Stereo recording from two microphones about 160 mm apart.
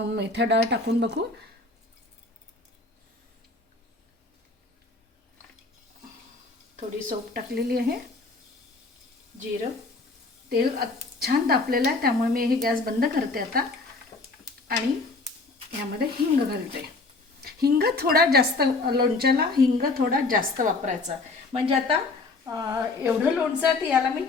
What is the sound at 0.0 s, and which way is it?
Speech, 90° right.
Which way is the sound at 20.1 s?
60° right (ahead or behind).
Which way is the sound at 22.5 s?
20° right (ahead or behind).